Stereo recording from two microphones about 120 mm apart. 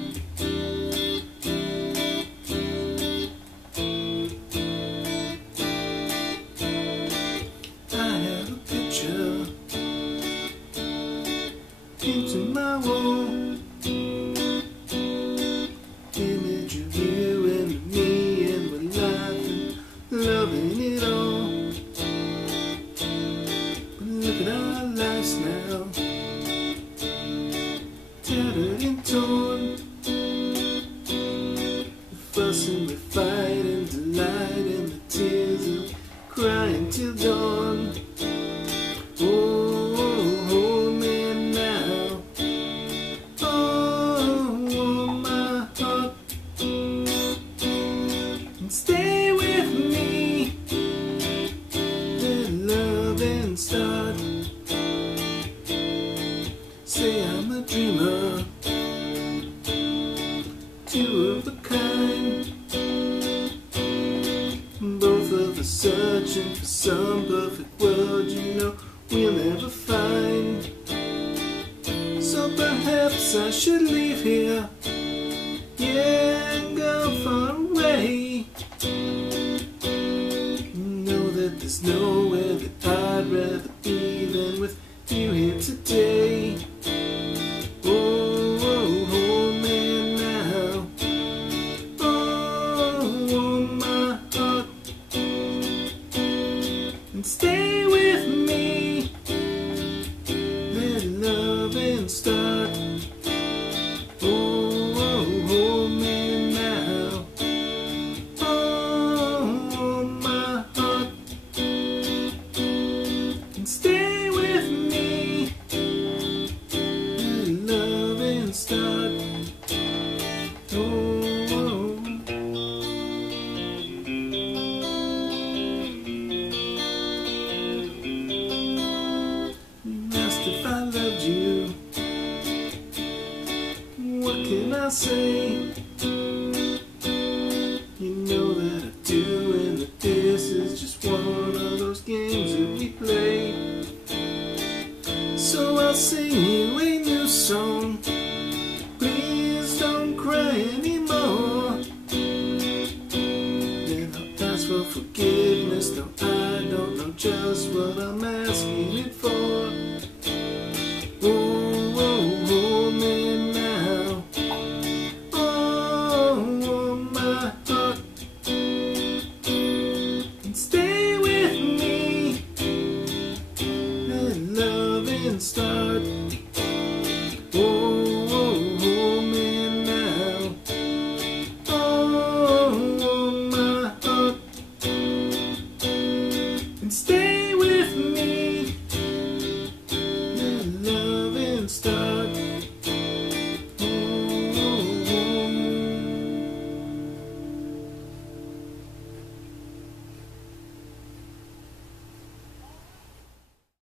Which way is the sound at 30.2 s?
15° right (ahead or behind).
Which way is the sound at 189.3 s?
10° right (ahead or behind).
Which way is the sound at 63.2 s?
15° right (ahead or behind).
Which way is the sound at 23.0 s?
10° right (ahead or behind).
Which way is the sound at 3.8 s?
10° right (ahead or behind).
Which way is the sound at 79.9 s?
10° right (ahead or behind).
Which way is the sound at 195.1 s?
10° right (ahead or behind).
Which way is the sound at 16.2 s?
5° right (ahead or behind).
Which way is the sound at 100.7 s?
5° right (ahead or behind).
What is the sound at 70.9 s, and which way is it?
Music, 10° left (ahead or behind).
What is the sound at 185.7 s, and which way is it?
Music, 5° right (ahead or behind).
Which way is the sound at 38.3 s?
10° left (ahead or behind).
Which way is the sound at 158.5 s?
Centre (ahead or behind).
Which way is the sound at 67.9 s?
Centre (ahead or behind).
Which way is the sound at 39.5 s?
5° right (ahead or behind).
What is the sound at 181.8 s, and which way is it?
Music, 10° left (ahead or behind).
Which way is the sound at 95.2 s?
15° left (ahead or behind).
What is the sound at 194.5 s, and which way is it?
Music, 10° right (ahead or behind).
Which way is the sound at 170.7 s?
5° right (ahead or behind).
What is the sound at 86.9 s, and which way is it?
Music, 5° left (ahead or behind).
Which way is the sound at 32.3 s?
Centre (ahead or behind).